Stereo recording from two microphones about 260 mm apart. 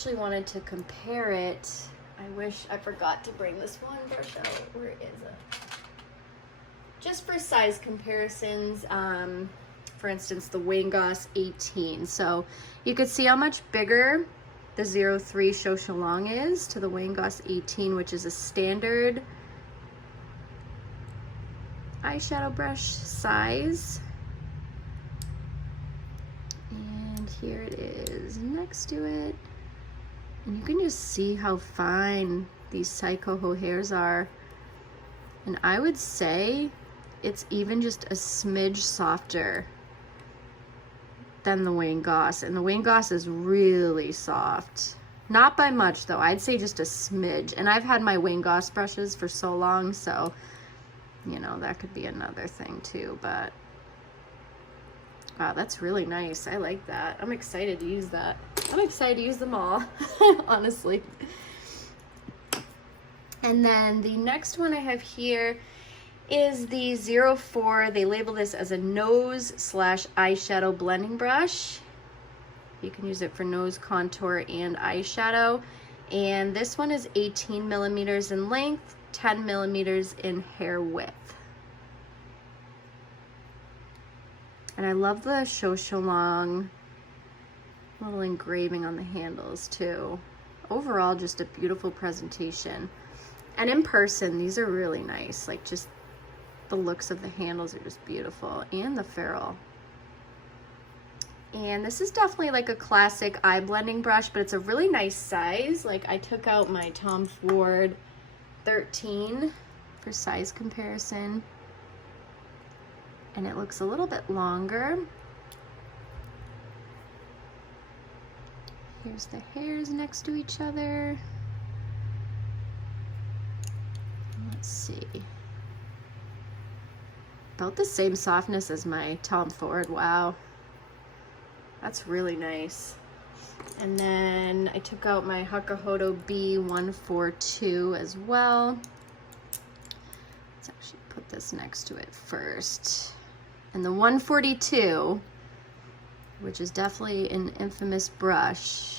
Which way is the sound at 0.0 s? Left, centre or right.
Centre.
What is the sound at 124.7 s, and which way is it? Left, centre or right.
Speech, centre.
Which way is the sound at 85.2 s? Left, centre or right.
Centre.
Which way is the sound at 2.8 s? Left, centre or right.
Centre.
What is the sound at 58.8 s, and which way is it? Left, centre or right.
Speech, centre.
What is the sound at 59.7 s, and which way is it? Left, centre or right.
Speech, right.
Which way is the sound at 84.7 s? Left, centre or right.
Centre.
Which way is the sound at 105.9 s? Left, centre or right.
Left.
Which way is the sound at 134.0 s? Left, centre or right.
Left.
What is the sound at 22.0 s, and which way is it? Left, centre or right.
A woman's voice, centre.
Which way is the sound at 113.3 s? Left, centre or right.
Centre.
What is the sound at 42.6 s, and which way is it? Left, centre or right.
Speech, centre.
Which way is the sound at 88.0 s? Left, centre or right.
Centre.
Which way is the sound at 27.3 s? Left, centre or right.
Centre.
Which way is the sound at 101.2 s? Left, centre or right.
Centre.